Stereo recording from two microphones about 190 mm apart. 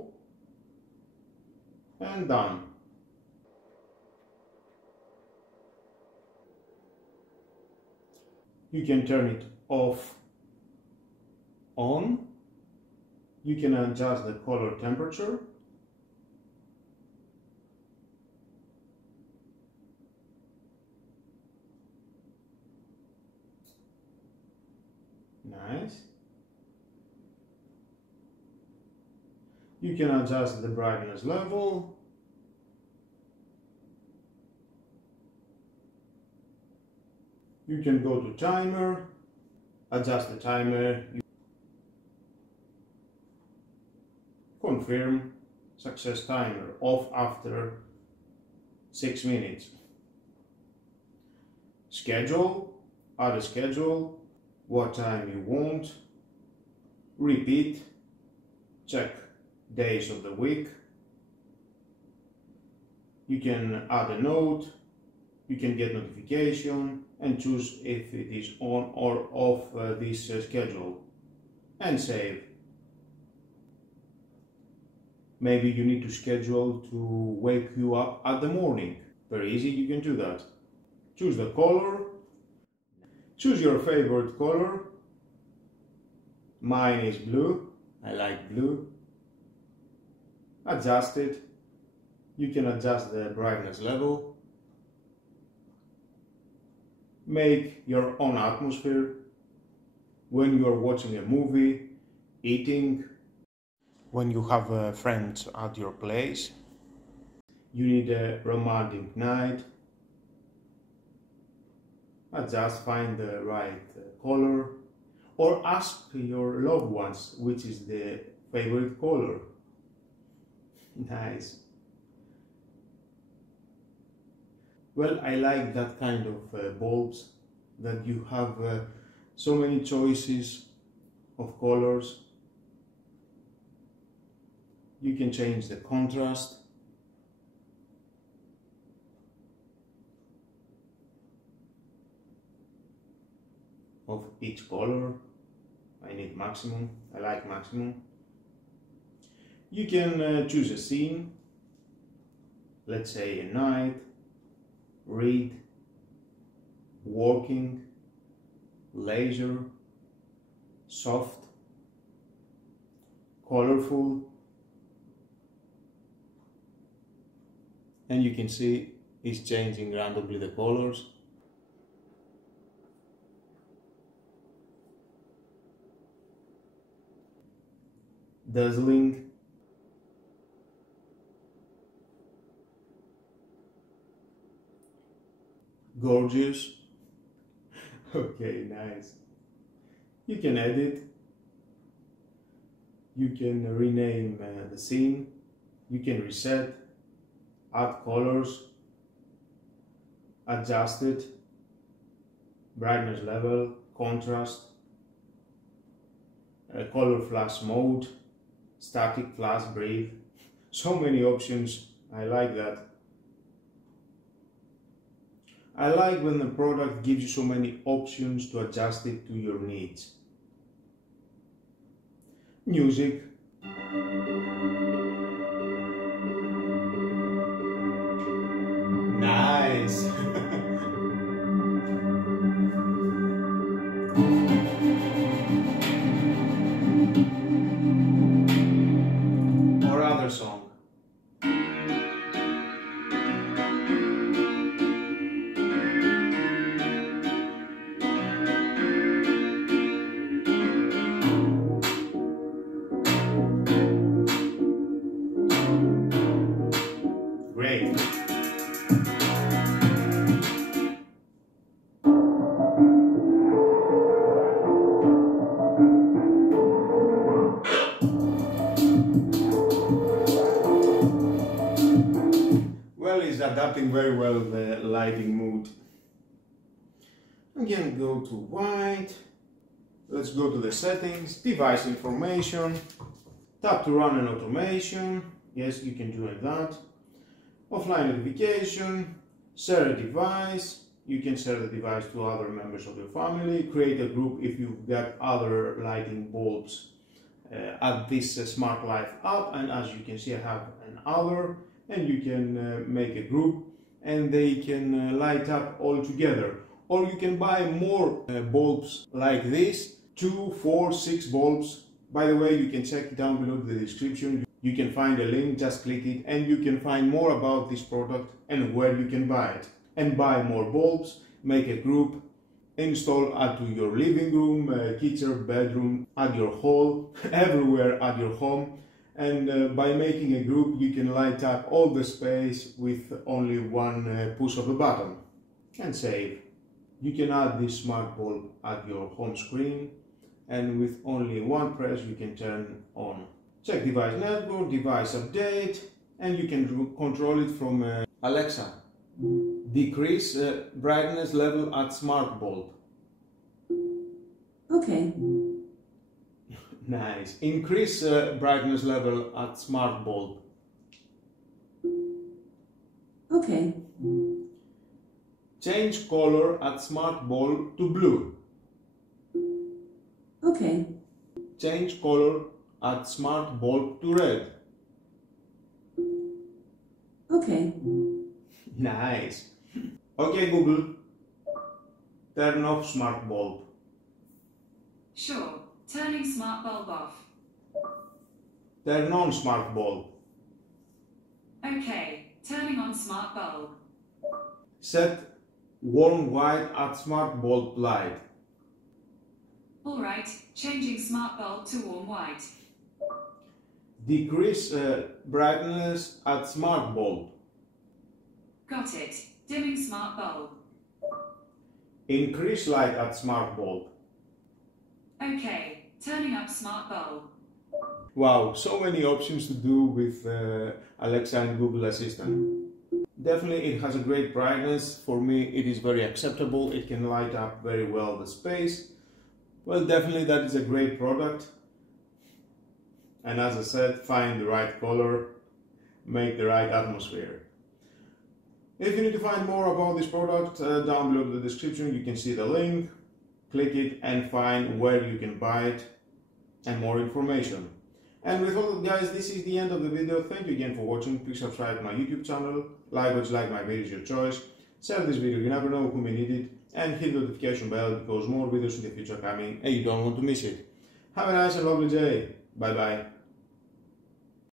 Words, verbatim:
and done. You can turn it off, on. You can adjust the color temperature. Nice. You can adjust the brightness level. You can go to timer, adjust the timer, confirm, success timer, off after six minutes. Schedule, add a schedule, what time you want, repeat, check days of the week. You can add a note, you can get notification and choose if it is on or off uh, this uh, schedule and save. Maybe you need to schedule to wake you up at the morning. Very easy, you can do that. Choose the color, choose your favorite color. Mine is blue, I like blue. Adjust it. You can adjust the brightness level. Make your own atmosphere when you are watching a movie, eating, when you have uh, friends at your place. You need a romantic night. Adjust, find the right uh, color, or ask your loved ones which is the favorite color. Nice. Well, I like that kind of uh, bulbs, that you have uh, so many choices of colors. You can change the contrast. Of each color. I need maximum, I like maximum. You can uh, choose a scene, let's say a night, read, walking, leisure, soft, colorful, and you can see it's changing randomly the colors. Dazzling, gorgeous. Okay, nice. You can edit, you can rename uh, the scene, you can reset, add colors, adjust it, brightness level, contrast, uh, color flash mode, static flash breathe. So many options, I like that. I like when the product gives you so many options to adjust it to your needs. Music. Nice. Or other song. Great. Well, it's adapting very well the lighting mood. I'm gonna go to white. Let's go to the settings, device information, tap to run an automation. Yes, you can join that. Offline notification, share a device. You can share the device to other members of your family. Create a group if you've got other lighting bulbs. Uh, add this uh, Smart Life app, and as you can see, I have an other, and you can uh, make a group, and they can uh, light up all together. Or you can buy more uh, bulbs like this, two, four, six bulbs. By the way, you can check it down below in the description. You can find a link, just click it, and you can find more about this product and where you can buy it. And buy more bulbs, make a group, install, add to your living room, uh, kitchen, bedroom, add your hall, everywhere at your home. And uh, by making a group, you can light up all the space with only one uh, push of a button. And save. You can add this smart bulb at your home screen, and with only one press you can turn on. Check device network, device update, and you can control it from uh, Alexa. Decrease uh, brightness level at smart bulb. Okay. Nice. Increase uh, brightness level at smart bulb. Okay. Change color at smart bulb to blue. Okay. Change color at smart bulb to red. Okay. Nice. Okay, Google, turn off smart bulb. Sure. Turning smart bulb off. Turn on smart bulb. Okay. Turning on smart bulb. Set warm white at smart bulb light. Alright. Changing smart bulb to warm white. Decrease uh, brightness at smart bulb. Got it. Dimming smart bulb. Increase light at smart bulb. Okay. Turning up smart bulb. Wow, so many options to do with uh, Alexa and Google Assistant. Definitely it has a great brightness. For me it is very acceptable. It can light up very well the space. Well, definitely that is a great product. And as I said, find the right color, make the right atmosphere. If you need to find more about this product, uh, down below in the description you can see the link. Click it and find where you can buy it and more information. And with all that, guys, this is the end of the video. Thank you again for watching. Please subscribe to my YouTube channel, like or dislike my videos, your choice. Share this video, you never know who may need it, and hit the notification bell because more videos in the future are coming and you don't want to miss it. Have a nice and lovely day. Bye bye.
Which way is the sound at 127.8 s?
35° left (ahead or behind).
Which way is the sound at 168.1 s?
40° left (ahead or behind).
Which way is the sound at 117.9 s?
35° left (ahead or behind).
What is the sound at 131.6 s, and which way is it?
A man's voice, 35° left (ahead or behind).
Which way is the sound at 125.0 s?
35° left (ahead or behind).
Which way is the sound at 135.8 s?
35° left (ahead or behind).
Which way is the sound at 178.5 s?
35° left (ahead or behind).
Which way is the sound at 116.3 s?
35° left (ahead or behind).